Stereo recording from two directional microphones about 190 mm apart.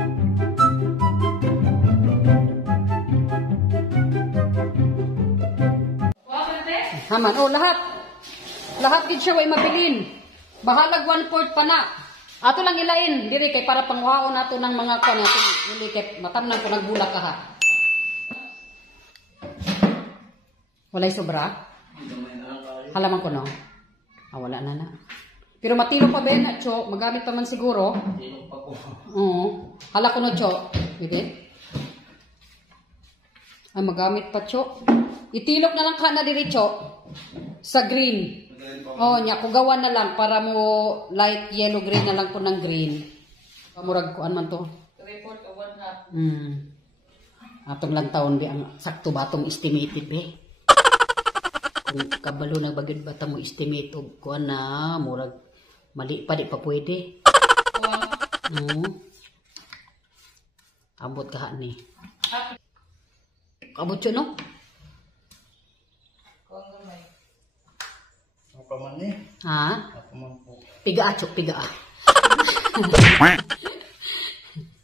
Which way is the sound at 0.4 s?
Centre (ahead or behind).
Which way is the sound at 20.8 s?
15° left (ahead or behind).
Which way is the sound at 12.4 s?
5° left (ahead or behind).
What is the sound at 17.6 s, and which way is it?
Ding, centre (ahead or behind).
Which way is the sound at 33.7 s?
25° left (ahead or behind).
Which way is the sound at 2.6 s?
Centre (ahead or behind).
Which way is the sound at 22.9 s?
10° left (ahead or behind).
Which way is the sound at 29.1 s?
20° left (ahead or behind).